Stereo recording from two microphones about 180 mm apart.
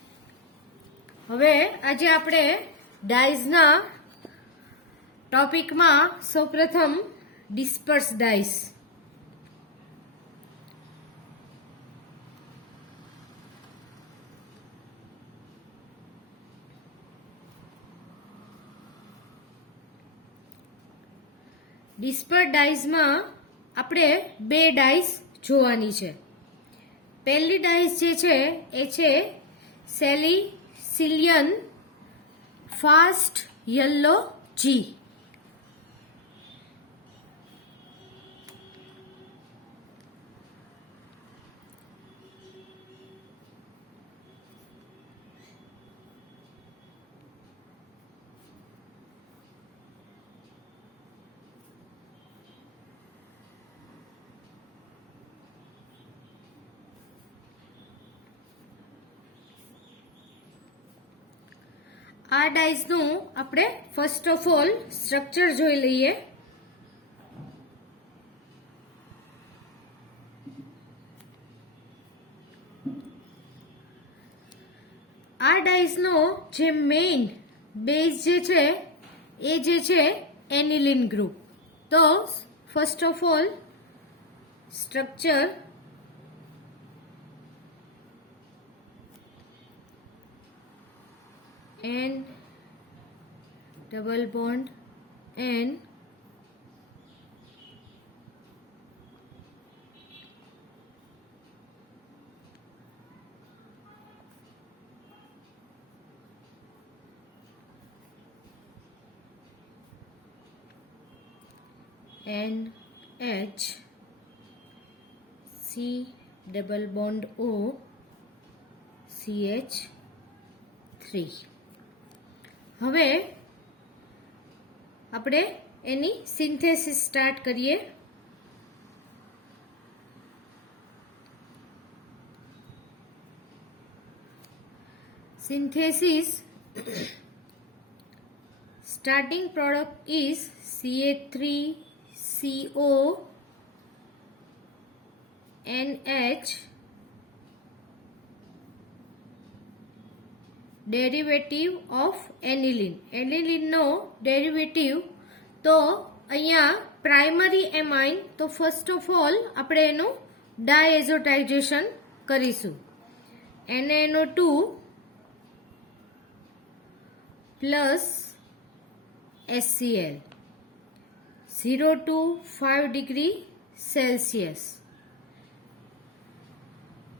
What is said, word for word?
હવે આજે આપણે ડાઈઝના ટોપિકમાં સૌપ્રથમ ડિસ્પર્સ ડાઈસ. ડિસ્પર્સ ડાઈઝમાં આપણે બે ડાઈસ જોવાની છે. પહેલી ડાઈસ જે છે એ છે સેલિસિલિયન ફાસ્ટ યલો જી. આ ડાઈસનું આપણે ફર્સ્ટ ઓફ ઓલ સ્ટ્રક્ચર જોઈ લઈએ. આ ડાઈસનો જે મેઇન બેઝ જે છે એ જે છે એનિલિન ગ્રુપ. તો first of all structure N double bond N N H C double bond O C H three. હવે આપણે એની સિન્થેસિસ સ્ટાર્ટ કરીએ. Synthesis starting product is C H three C O N H derivative of aniline. એનિલિનનો derivative તો અહીંયા primary amine. તો first of all આપણે એનું ડાયએઝોટાઇઝેશન કરીશું. N N O two plus S C L zero to five degree Celsius.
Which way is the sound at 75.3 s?
70° left (ahead or behind).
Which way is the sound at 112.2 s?
60° left (ahead or behind).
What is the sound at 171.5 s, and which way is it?
A woman's voice, 65° left (ahead or behind).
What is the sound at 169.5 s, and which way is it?
A woman's voice, 65° left (ahead or behind).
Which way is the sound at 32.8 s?
75° left (ahead or behind).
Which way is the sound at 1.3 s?
75° left (ahead or behind).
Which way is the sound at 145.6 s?
65° left (ahead or behind).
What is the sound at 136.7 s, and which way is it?
Cough, 65° left (ahead or behind).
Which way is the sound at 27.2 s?
70° left (ahead or behind).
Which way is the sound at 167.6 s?
65° left (ahead or behind).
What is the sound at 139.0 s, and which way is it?
A woman's voice, 65° left (ahead or behind).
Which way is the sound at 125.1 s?
65° left (ahead or behind).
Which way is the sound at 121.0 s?
60° left (ahead or behind).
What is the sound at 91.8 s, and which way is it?
A woman's voice, 65° left (ahead or behind).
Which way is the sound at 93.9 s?
75° left (ahead or behind).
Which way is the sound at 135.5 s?
70° left (ahead or behind).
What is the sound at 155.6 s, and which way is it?
A woman's voice, 75° left (ahead or behind).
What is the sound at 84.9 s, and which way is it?
A woman's voice, 65° left (ahead or behind).